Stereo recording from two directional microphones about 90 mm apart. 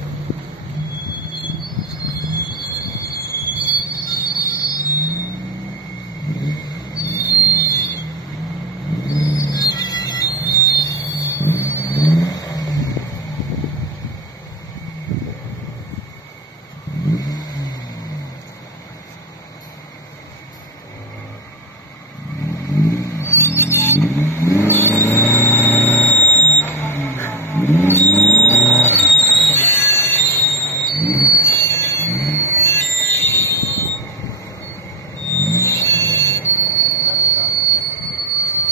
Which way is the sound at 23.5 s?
30° left (ahead or behind).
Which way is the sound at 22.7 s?
40° left (ahead or behind).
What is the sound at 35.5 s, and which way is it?
Vehicle, 35° left (ahead or behind).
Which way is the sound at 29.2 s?
20° left (ahead or behind).